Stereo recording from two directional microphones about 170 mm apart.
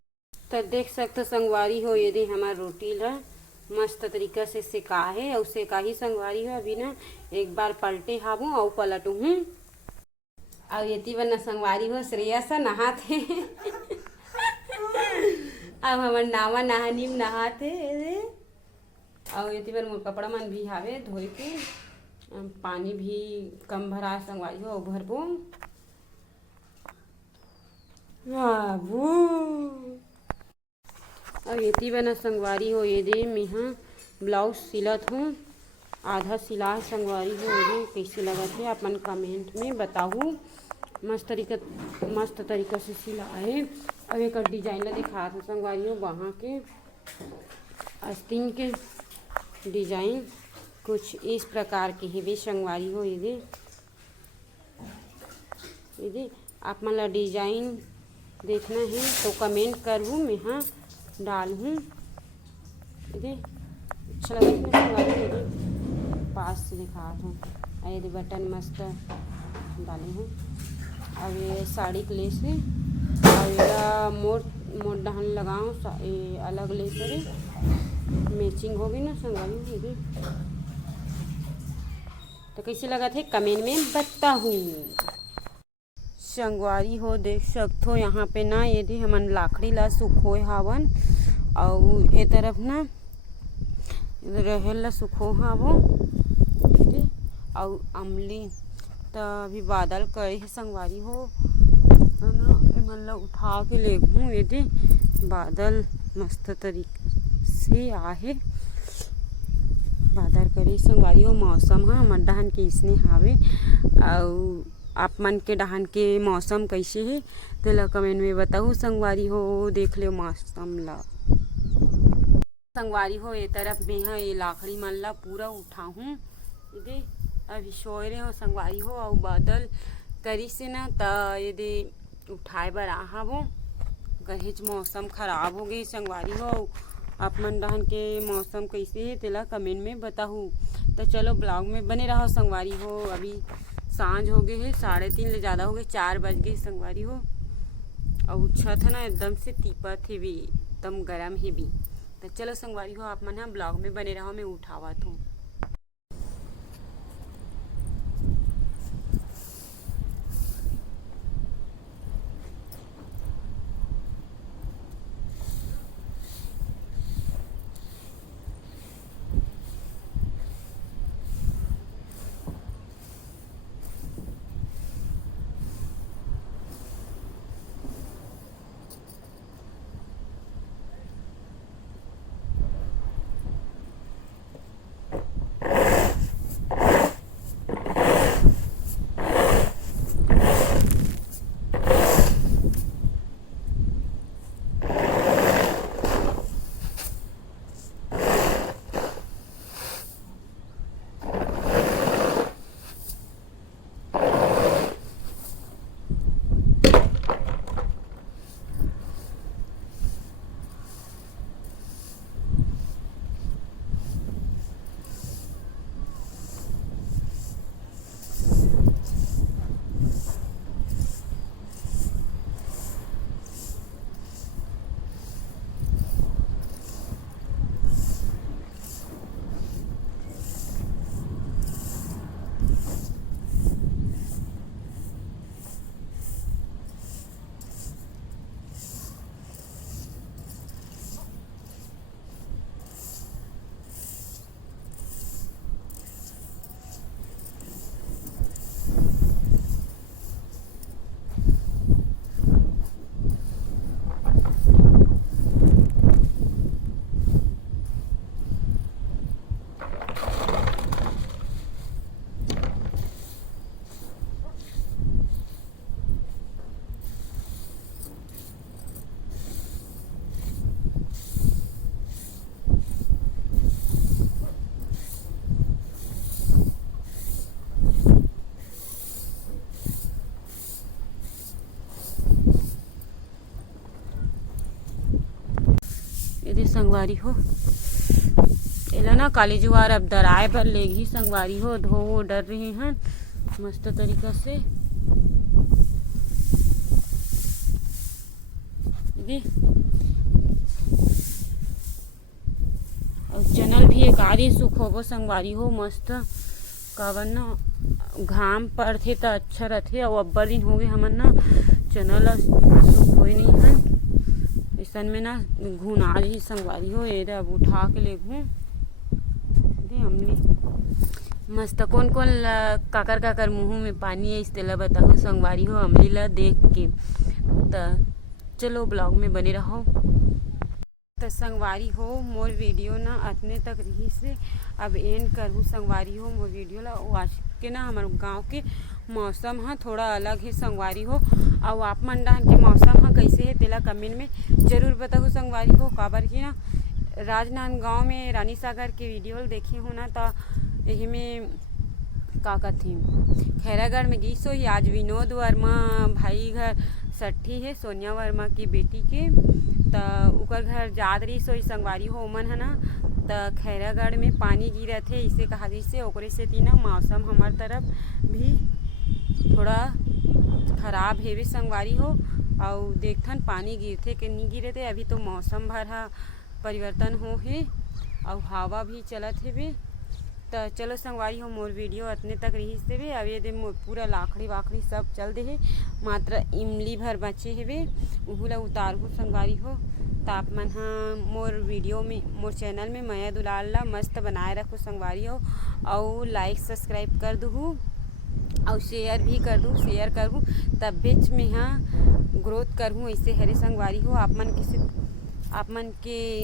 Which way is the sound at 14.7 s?
10° left (ahead or behind).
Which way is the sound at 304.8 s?
20° left (ahead or behind).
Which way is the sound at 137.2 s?
20° left (ahead or behind).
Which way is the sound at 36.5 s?
15° left (ahead or behind).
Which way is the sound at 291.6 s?
Centre (ahead or behind).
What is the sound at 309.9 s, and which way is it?
Speech, centre (ahead or behind).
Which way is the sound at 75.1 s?
Centre (ahead or behind).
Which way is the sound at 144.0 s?
Centre (ahead or behind).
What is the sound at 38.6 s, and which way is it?
Speech, 10° left (ahead or behind).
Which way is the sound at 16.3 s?
10° left (ahead or behind).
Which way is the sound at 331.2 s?
5° right (ahead or behind).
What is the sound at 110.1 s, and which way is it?
Speech, 15° left (ahead or behind).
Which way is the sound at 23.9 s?
5° right (ahead or behind).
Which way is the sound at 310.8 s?
10° left (ahead or behind).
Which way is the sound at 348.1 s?
45° right (ahead or behind).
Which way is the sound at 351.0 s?
40° right (ahead or behind).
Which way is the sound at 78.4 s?
10° right (ahead or behind).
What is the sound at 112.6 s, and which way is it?
Speech, 5° left (ahead or behind).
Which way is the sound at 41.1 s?
15° left (ahead or behind).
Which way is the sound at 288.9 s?
Centre (ahead or behind).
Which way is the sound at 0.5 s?
10° right (ahead or behind).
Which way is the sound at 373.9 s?
40° right (ahead or behind).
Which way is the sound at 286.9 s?
Centre (ahead or behind).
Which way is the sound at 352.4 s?
Centre (ahead or behind).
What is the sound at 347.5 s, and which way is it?
Speech, 5° right (ahead or behind).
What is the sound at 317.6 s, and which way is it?
Speech, centre (ahead or behind).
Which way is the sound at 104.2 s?
5° left (ahead or behind).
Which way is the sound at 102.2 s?
15° left (ahead or behind).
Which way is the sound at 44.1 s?
10° right (ahead or behind).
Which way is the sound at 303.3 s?
40° left (ahead or behind).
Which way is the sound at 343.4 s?
45° right (ahead or behind).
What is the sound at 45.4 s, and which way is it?
A woman's voice, 25° right (ahead or behind).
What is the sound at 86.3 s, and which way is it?
Speech, 5° right (ahead or behind).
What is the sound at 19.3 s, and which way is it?
A woman's voice, 5° right (ahead or behind).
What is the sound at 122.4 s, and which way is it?
Speech, 5° right (ahead or behind).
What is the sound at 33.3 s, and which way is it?
Speech, 5° left (ahead or behind).